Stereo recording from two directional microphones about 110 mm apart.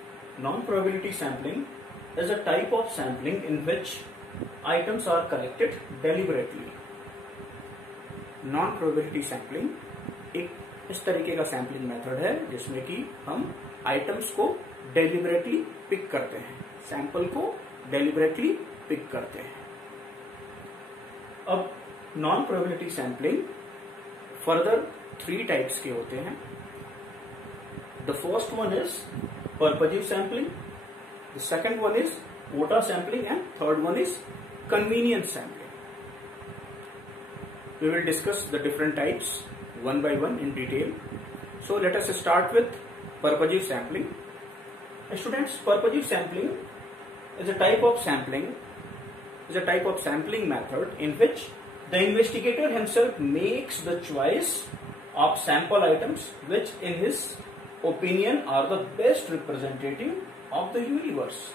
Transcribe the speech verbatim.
Non-probability sampling is a type of sampling in which items are collected deliberately. Non-probability sampling एक इस तरीके का sampling method है जिसमें कि हम आइटम्स को डेलिबरेटली पिक करते हैं, सैंपल को डेलिबरेटली पिक करते हैं. अब non probability sampling further three types के होते हैं. The first one is purposive sampling, the second one is Kota sampling and third one is convenience sampling. We will discuss the different types one by one in detail. So let us start with purposive sampling. Students, purposive sampling is a type of sampling is a type of sampling method in which the investigator himself makes the choice of sample items which in his opinion are the best representative of the universe.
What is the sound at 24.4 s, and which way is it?
A man's voice, 15° right (ahead or behind).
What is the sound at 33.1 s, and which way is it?
Speech, 25° right (ahead or behind).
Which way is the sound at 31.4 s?
30° right (ahead or behind).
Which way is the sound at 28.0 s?
15° right (ahead or behind).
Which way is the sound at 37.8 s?
15° right (ahead or behind).